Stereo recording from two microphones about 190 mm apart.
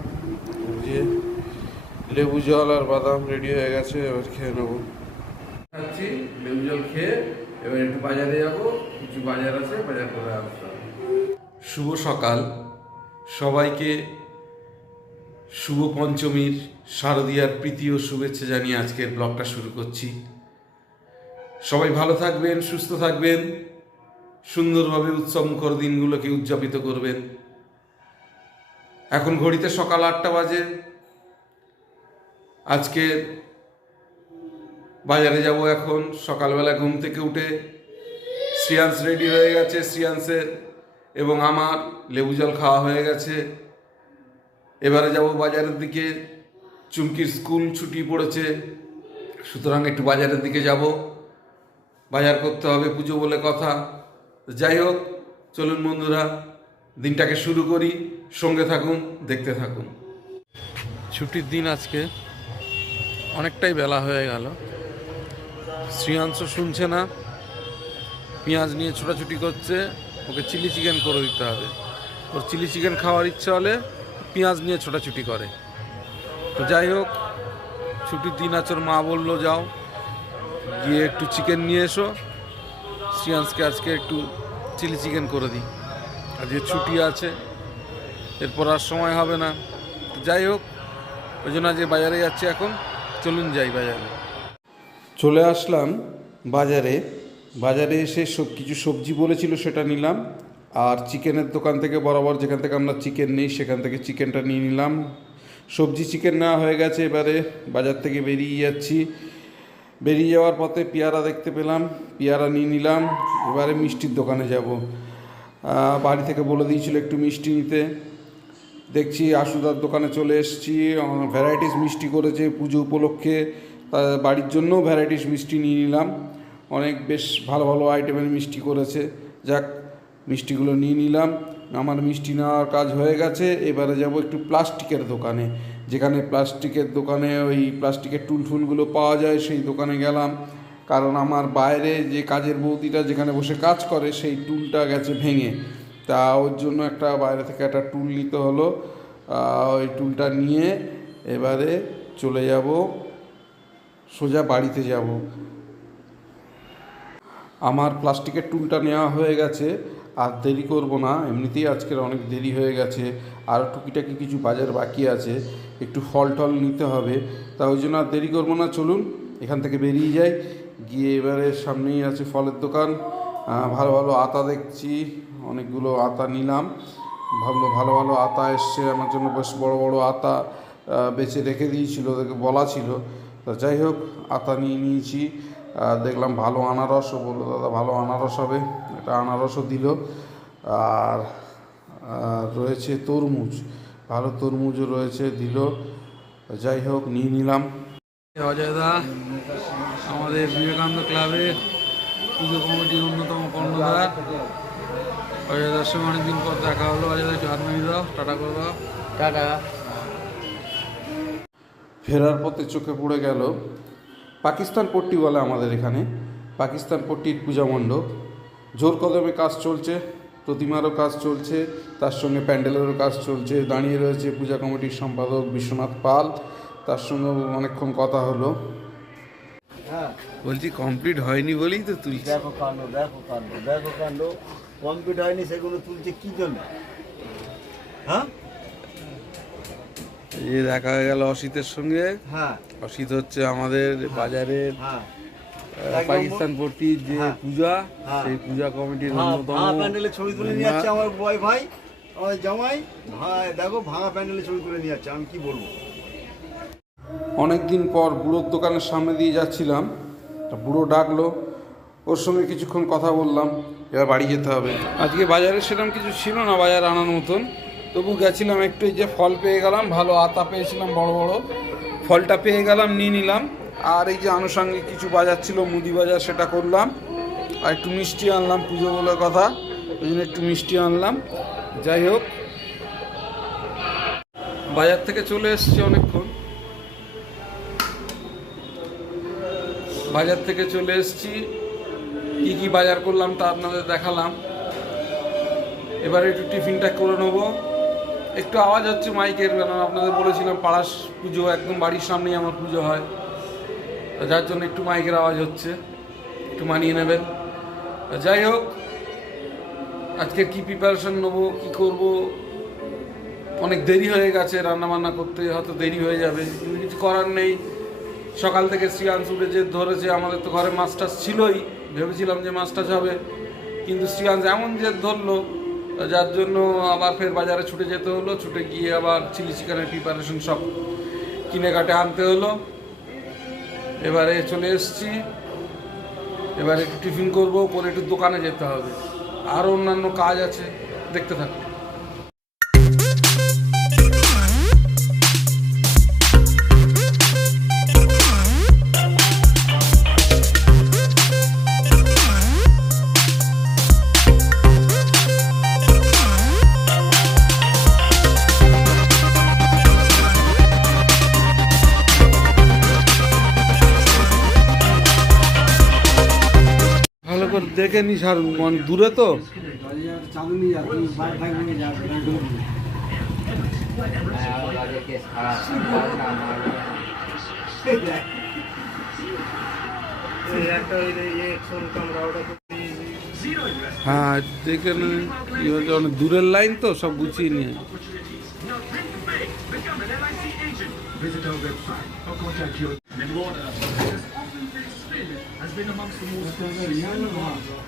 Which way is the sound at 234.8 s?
15° right (ahead or behind).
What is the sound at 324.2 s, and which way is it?
A man's voice, 5° right (ahead or behind).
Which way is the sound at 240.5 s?
5° right (ahead or behind).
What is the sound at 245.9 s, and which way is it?
A man's voice, 10° right (ahead or behind).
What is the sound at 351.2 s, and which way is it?
Music, centre (ahead or behind).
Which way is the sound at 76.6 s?
Centre (ahead or behind).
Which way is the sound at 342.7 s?
Centre (ahead or behind).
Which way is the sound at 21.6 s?
5° right (ahead or behind).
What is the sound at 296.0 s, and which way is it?
A man's voice, 5° right (ahead or behind).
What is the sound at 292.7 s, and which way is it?
A man's voice, 5° right (ahead or behind).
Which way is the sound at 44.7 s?
Centre (ahead or behind).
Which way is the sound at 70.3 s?
Centre (ahead or behind).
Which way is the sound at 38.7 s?
Centre (ahead or behind).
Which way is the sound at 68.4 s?
Centre (ahead or behind).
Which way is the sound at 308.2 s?
5° right (ahead or behind).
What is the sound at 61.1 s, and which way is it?
Speech, 5° right (ahead or behind).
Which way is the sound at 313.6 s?
5° right (ahead or behind).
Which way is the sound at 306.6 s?
5° right (ahead or behind).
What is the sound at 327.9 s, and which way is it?
A man's voice, 5° right (ahead or behind).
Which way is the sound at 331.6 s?
5° right (ahead or behind).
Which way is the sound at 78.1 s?
Centre (ahead or behind).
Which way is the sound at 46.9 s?
5° right (ahead or behind).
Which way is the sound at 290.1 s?
5° right (ahead or behind).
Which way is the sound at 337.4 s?
5° right (ahead or behind).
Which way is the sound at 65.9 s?
Centre (ahead or behind).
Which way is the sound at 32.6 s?
Centre (ahead or behind).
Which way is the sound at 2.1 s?
Centre (ahead or behind).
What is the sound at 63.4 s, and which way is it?
A man's voice, centre (ahead or behind).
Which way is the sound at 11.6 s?
5° right (ahead or behind).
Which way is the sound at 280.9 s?
10° left (ahead or behind).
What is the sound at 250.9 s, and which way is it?
A man's voice, 10° right (ahead or behind).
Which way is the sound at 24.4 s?
5° right (ahead or behind).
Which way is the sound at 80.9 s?
5° right (ahead or behind).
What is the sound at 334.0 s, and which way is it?
A man's voice, 5° right (ahead or behind).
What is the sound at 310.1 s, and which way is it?
A man's voice, 5° right (ahead or behind).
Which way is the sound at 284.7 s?
Centre (ahead or behind).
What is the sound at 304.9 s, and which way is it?
A man's voice, 5° right (ahead or behind).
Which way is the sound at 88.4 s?
Centre (ahead or behind).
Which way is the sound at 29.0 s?
Centre (ahead or behind).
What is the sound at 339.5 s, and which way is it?
A man's voice, 5° right (ahead or behind).